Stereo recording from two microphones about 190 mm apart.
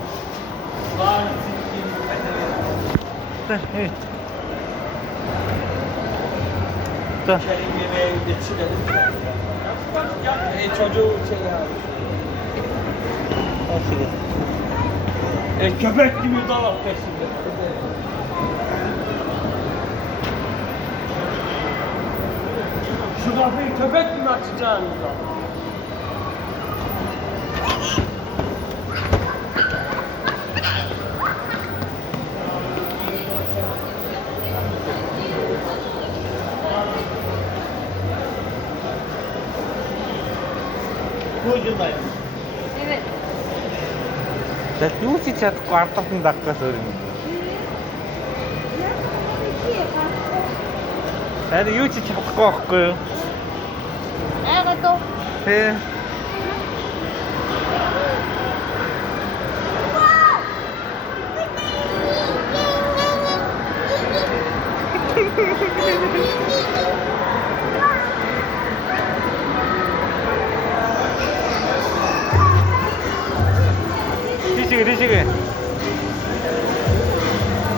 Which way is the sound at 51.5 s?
30° right (ahead or behind).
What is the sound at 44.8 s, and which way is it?
Speech, 30° right (ahead or behind).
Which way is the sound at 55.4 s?
15° right (ahead or behind).